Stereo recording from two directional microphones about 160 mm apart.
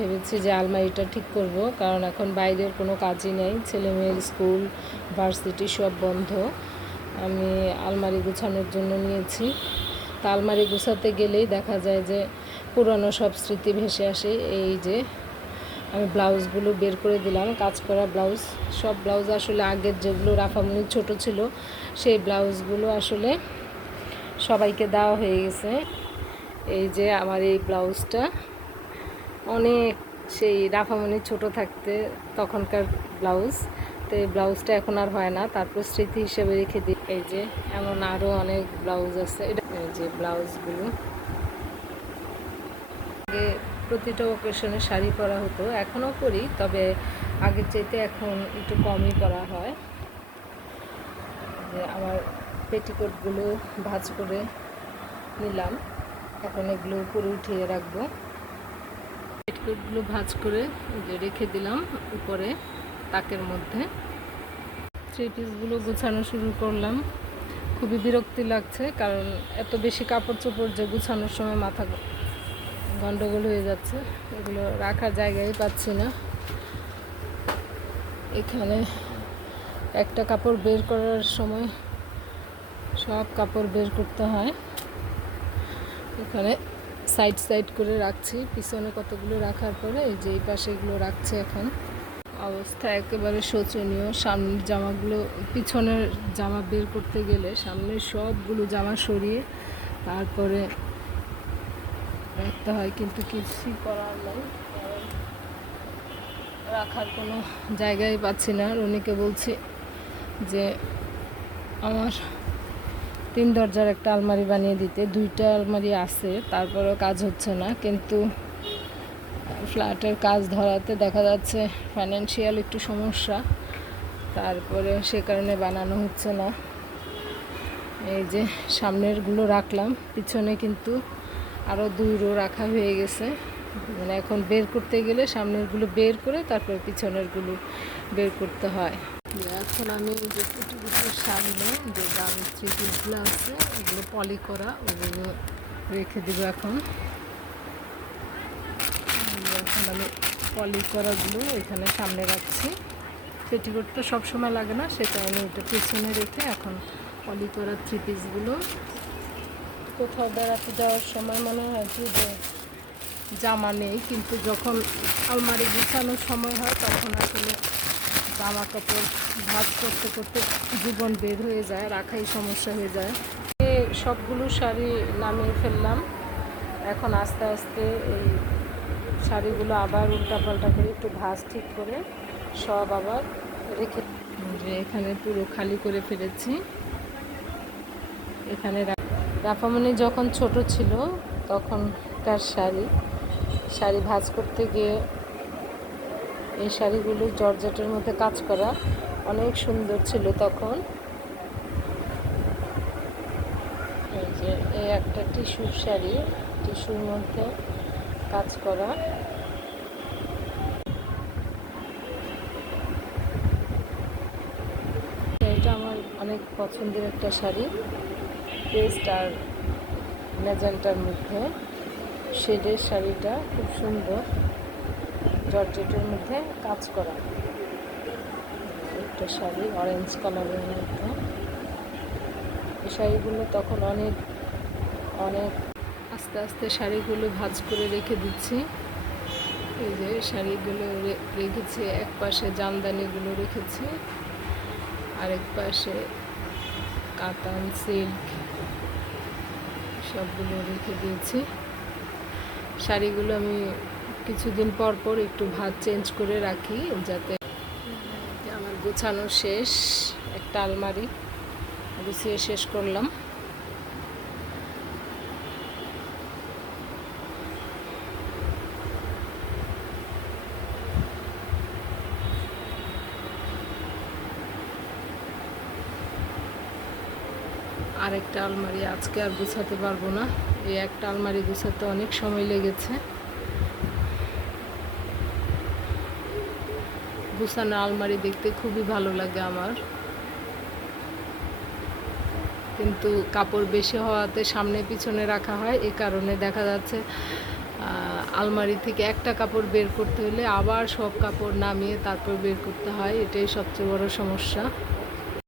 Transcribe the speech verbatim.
ভেবেছি যে আলমারিটা ঠিক করব, কারণ এখন বাইরের কোনো কাজই নেই, ছেলেমেয়ের স্কুল ভার্সিটি সব বন্ধ। আমি আলমারি গুছানোর জন্য নিয়েছি। তা আলমারি গুছাতে গেলেই দেখা যায় যে পুরনো সব স্মৃতি ভেসে আসে। এই যে আমি ব্লাউজগুলো বের করে দিলাম, কাজ করা ব্লাউজ, সব ব্লাউজ আসলে আগের যেগুলো রাফামনি ছোট ছিল সেই ব্লাউজগুলো আসলে সবাইকে দেওয়া হয়ে গেছে। এই যে আমার এই ব্লাউজটা অনেক সেই রাফামনি ছোট থাকতে তখনকার ব্লাউজ, তো এই ব্লাউজটা এখন আর হয় না, তারপর স্মৃতি হিসেবে রেখে দিই। এই যে এমন আরও অনেক ব্লাউজ আছে, এটা এই যে ব্লাউজগুলো আগে প্রতিটা অকেশনে শাড়ি পরা হতো, এখনও পরি, তবে আগের চাইতে এখন একটু কমই পরা হয়। যে আমার পেটিকোটগুলো ভাঁজ করে নিলাম, এখন এগুলো উপরে উঠিয়ে রাখবো। পেটিকোটগুলো ভাঁজ করে যে রেখে দিলাম উপরে তাকের মধ্যে। থ্রি পিসগুলো গুছানো শুরু করলাম। খুবই বিরক্তি লাগছে, কারণ এত বেশি কাপড় চোপড় যে গুছানোর সময় মাথা গন্ডগোল হয়ে যাচ্ছে, এগুলো রাখার জায়গায় পাচ্ছি না। এখানে একটা কাপড় বের করার সময় সব কাপড় বের করতে হয়। এখানে সাইড সাইড করে রাখছি, পিছনে কতগুলো রাখার পরে এই যে এই পাশে এগুলো রাখছি। এখন অবস্থা একেবারে শোচনীয়। সামনের জামাগুলো, পিছনের জামা বের করতে গেলে সামনের সবগুলো জামা সরিয়ে তারপরে রাখতে হয়, কিন্তু কিছুই করার নেই, রাখার কোনো জায়গায় পাচ্ছি না। রনিকে বলছি যে আমার তিন দরজার একটা আলমারি বানিয়ে দিতে, দুইটা আলমারি আছে, তারপরেও কাজ হচ্ছে না। কিন্তু ফ্ল্যাটের কাজ ধরাতে দেখা যাচ্ছে ফাইন্যান্সিয়াল একটু সমস্যা, তারপরে সে কারণে বানানো হচ্ছে না। এই যে সামনেরগুলো রাখলাম, পিছনে কিন্তু আরও দুই রো রাখা হয়ে গেছে, মানে এখন বের করতে গেলে সামনেরগুলো বের করে তারপরে পিছনেরগুলো বের করতে হয়। এখন আমি যে কুটি কুটির সামনে যে দাম থ্রি পিসগুলো আছে ওগুলো পলি করা, ওগুলো রেখে দিব। এখন এখন আমি পলি করাগুলো এখানে সামনে রাখছি। পেটিকোটটা সবসময় লাগে না, সেটা আমি এটা পেছনে রেখে এখন পলি করা থ্রি পিসগুলো কোথাও বেড়াতে যাওয়ার সময় মনে হয় যে জামা নেই, কিন্তু যখন আলমারি গুছানোর সময় হয় তখন আসলে জামা কাপড় ভাঁজ করতে করতে জীবন বের হয়ে যায়, রাখাই সমস্যা হয়ে যায়। সবগুলো শাড়ি নামিয়ে ফেললাম, এখন আস্তে আস্তে এই শাড়িগুলো আবার উল্টাপাল্টা করে একটু ভাঁজ ঠিক করে সব আবার রেখে এখানে পুরো খালি করে ফেলেছি। এখানে রাফামণি যখন ছোট ছিল তখনকার শাড়ি শাড়ি ভাঁজ করতে গিয়ে এই শাড়িগুলো জর্জেটের মধ্যে কাজ করা অনেক সুন্দর ছিল তখন। এই যে এই একটা টিস্যুর শাড়ি, টিস্যুর মধ্যে কাজ করা। এটা আমার অনেক পছন্দের একটা শাড়ি, পেস্ট আর ম্যাজেন্টার মধ্যে শেডের শাড়িটা খুব সুন্দর, জর্জেটের মধ্যে কাজ করা একটা শাড়ি অরেঞ্জ কালারের মধ্যে। এই শাড়িগুলো তখন অনেক অনেক আস্তে আস্তে শাড়িগুলো ভাঁজ করে রেখে দিচ্ছি। এই যে শাড়িগুলো রেখেছি, এক পাশে জামদানিগুলো রেখেছি, আরেক পাশে কাতান সিল্ক সবগুলো রেখে দিয়েছি। শাড়িগুলো আমি কিছুদিন পর পর একটু ভাঁজ চেঞ্জ করে রাখি, যাতে আমার গোছানো শেষ। একটা আলমারি গুছিয়ে শেষ করলাম। আরেকটা আলমারি আজকে আর গুছাতে পারবো না, এই একটা আলমারি গুছাতে অনেক সময় লেগেছে। গুছানো আলমারি দেখতে খুবই ভালো লাগে আমার, কিন্তু কাপড় বেশি হওয়াতে সামনে পিছনে রাখা হয়, এই কারণে দেখা যাচ্ছে আলমারি থেকে একটা কাপড় বের করতে হলে আবার সব কাপড় নামিয়ে তারপর বের করতে হয়, এটাই সবচেয়ে বড় সমস্যা।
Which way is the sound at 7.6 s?
Centre (ahead or behind).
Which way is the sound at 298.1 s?
Centre (ahead or behind).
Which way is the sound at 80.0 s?
35° right (ahead or behind).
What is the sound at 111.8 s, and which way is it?
Speech, centre (ahead or behind).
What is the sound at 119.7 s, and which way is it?
Speech, 5° left (ahead or behind).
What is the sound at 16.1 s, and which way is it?
Speech, centre (ahead or behind).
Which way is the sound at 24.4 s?
5° left (ahead or behind).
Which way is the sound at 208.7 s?
10° right (ahead or behind).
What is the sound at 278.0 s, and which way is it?
Speech, 5° right (ahead or behind).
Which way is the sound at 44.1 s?
10° left (ahead or behind).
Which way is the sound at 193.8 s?
5° left (ahead or behind).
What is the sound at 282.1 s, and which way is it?
Speech, centre (ahead or behind).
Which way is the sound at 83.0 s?
30° right (ahead or behind).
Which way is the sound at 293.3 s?
Centre (ahead or behind).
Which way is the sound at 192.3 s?
5° left (ahead or behind).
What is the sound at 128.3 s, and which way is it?
Speech, 5° right (ahead or behind).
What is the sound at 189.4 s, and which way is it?
Speech, centre (ahead or behind).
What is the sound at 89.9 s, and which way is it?
Speech, 30° right (ahead or behind).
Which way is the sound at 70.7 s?
Centre (ahead or behind).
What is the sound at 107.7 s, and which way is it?
Speech, 5° right (ahead or behind).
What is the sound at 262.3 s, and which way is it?
Speech, 5° left (ahead or behind).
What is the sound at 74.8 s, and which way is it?
Speech, 10° right (ahead or behind).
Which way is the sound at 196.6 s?
5° left (ahead or behind).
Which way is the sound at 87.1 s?
30° right (ahead or behind).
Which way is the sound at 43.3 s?
10° left (ahead or behind).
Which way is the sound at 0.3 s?
5° right (ahead or behind).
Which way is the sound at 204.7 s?
5° right (ahead or behind).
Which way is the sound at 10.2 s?
Centre (ahead or behind).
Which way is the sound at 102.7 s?
10° right (ahead or behind).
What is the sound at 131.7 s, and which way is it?
Speech, centre (ahead or behind).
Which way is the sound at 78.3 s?
35° right (ahead or behind).